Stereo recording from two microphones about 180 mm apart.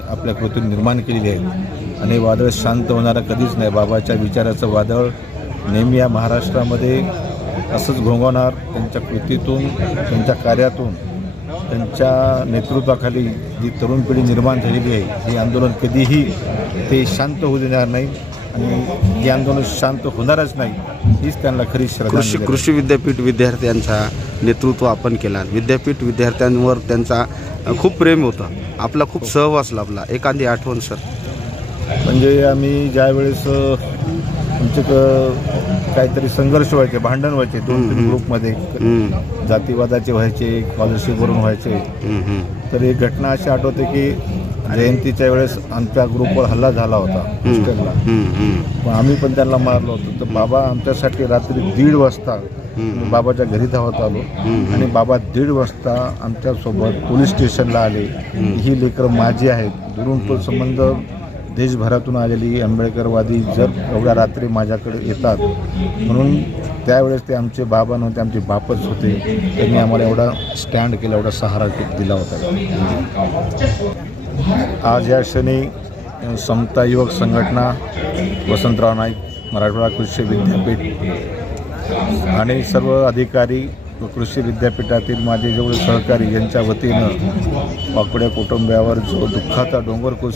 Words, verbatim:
आपल्या कृतीतून निर्माण केलेली आहे आणि वादळ शांत होणारं कधीच नाही. बाबाच्या विचाराचं वादळ नेहमी या महाराष्ट्रामध्ये असंच घोंघवणार. त्यांच्या कृतीतून, त्यांच्या कार्यातून, त्यांच्या नेतृत्वाखाली जी तरुण पिढी निर्माण झालेली आहे, हे आंदोलन कधीही ते शांत होऊ देणार नाही आणि हे आंदोलन शांत होणारच नाही. हीच त्यांना खरी श्रद्धांजली. कृषी विद्यापीठ विद्यार्थ्यांचा नेतृत्व आपण केला. विद्यापीठ विद्यार्थ्यांवर त्यांचा खूप प्रेम होतं. आपला खूप सहवास लाभला. एखादी आठवण सर? म्हणजे आम्ही ज्यावेळेस आमचे काहीतरी संघर्ष व्हायचे, भांडण व्हायचे दोन तीन ग्रुपमध्ये, जातीवादाचे व्हायचे, स्कॉलरशिपवरून व्हायचे, तर एक घटना अशी आठवते की जयंतीच्या वेळेस आमच्या ग्रुपवर हल्ला झाला होता हॉस्टेलला, पण आम्ही पण त्यांना मारलो होतो. तर बाबा आमच्यासाठी रात्री दीड वाजता बाबाच्या घरी धावत आलो आणि बाबा दीड वाजता आमच्यासोबत पोलीस स्टेशनला आले. ही लेकरं माझी आहेत. दुरून तो संबंध देशभरातून आलेली आंबेडकरवादी जर एवढ्या रात्री माझ्याकडे येतात, म्हणून त्यावेळेस ते आमचे बाबा नव्हते, आमचे बापच होते. त्यांनी आम्हाला एवढा स्टँड केला, एवढा सहारा दिला होता. आज या क्षणी समता युवक संघटना, वसंतराव नाईक, मराठवाडा कृषी विद्यापीठ आणि सर्व अधिकारी व कृषी विद्यापीठातील माझे जेवढे सहकारी यांच्या वतीनं वाकड्या कुटुंबियावर जो दुःखाचा डोंगर कोसळला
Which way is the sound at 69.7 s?
20° left (ahead or behind).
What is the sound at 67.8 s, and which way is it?
Speech, 15° left (ahead or behind).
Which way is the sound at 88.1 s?
15° left (ahead or behind).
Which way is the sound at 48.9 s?
25° left (ahead or behind).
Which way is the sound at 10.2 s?
40° left (ahead or behind).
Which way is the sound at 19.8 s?
40° left (ahead or behind).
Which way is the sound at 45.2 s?
40° left (ahead or behind).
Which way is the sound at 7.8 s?
40° left (ahead or behind).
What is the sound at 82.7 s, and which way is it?
Speech, 15° left (ahead or behind).